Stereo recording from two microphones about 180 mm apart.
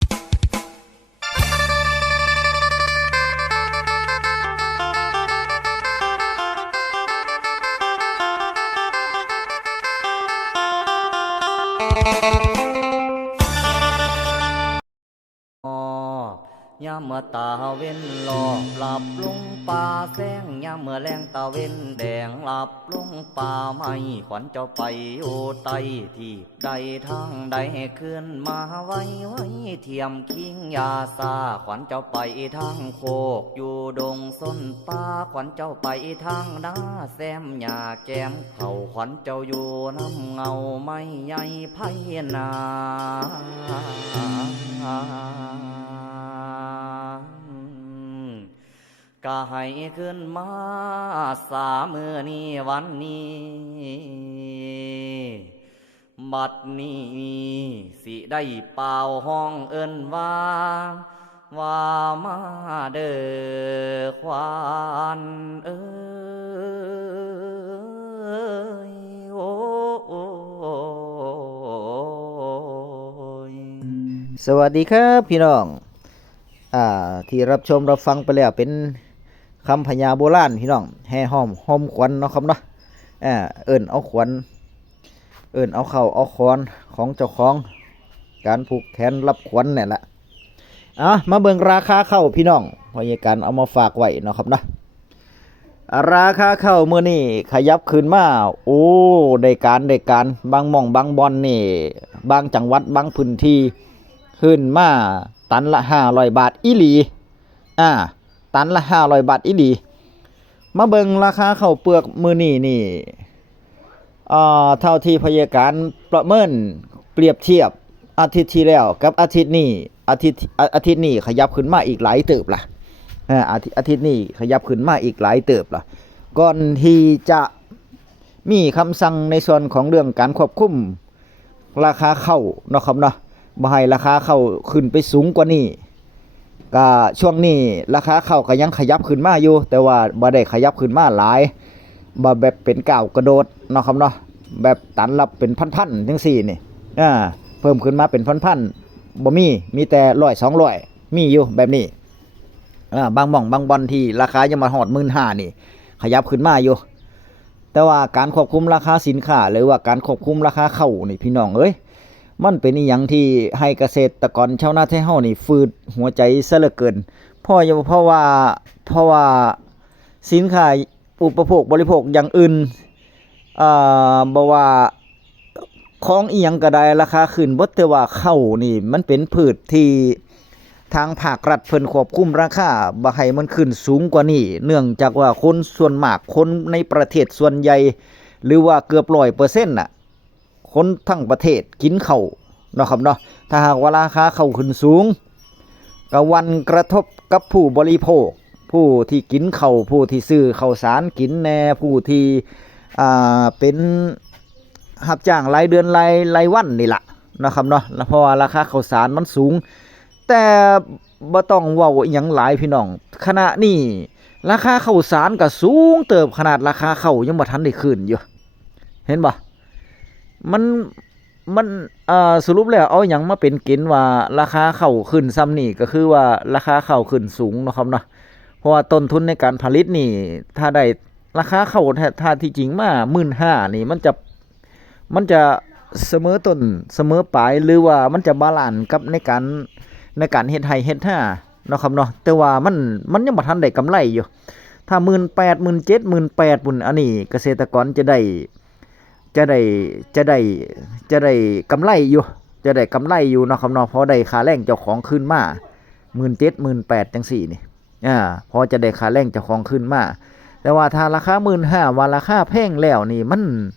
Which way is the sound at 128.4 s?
5° right (ahead or behind).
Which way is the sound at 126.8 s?
5° left (ahead or behind).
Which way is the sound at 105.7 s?
5° right (ahead or behind).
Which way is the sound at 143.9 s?
15° right (ahead or behind).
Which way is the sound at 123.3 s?
15° right (ahead or behind).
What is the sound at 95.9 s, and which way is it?
A man's voice, 10° left (ahead or behind).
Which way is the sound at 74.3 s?
5° left (ahead or behind).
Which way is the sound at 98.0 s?
10° right (ahead or behind).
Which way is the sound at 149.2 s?
20° right (ahead or behind).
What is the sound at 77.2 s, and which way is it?
Speech, 10° left (ahead or behind).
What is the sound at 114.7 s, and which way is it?
A man's voice, 15° right (ahead or behind).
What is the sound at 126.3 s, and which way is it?
A man's voice, 25° right (ahead or behind).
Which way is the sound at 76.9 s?
5° right (ahead or behind).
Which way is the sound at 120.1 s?
15° right (ahead or behind).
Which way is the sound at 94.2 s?
25° right (ahead or behind).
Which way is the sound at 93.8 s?
40° right (ahead or behind).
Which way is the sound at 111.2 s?
15° left (ahead or behind).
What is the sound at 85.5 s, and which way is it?
Speech, centre (ahead or behind).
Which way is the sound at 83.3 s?
Centre (ahead or behind).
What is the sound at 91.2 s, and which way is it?
Speech, centre (ahead or behind).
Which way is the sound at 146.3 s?
15° right (ahead or behind).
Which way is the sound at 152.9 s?
Centre (ahead or behind).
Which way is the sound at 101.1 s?
35° right (ahead or behind).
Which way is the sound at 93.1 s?
25° right (ahead or behind).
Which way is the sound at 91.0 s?
10° left (ahead or behind).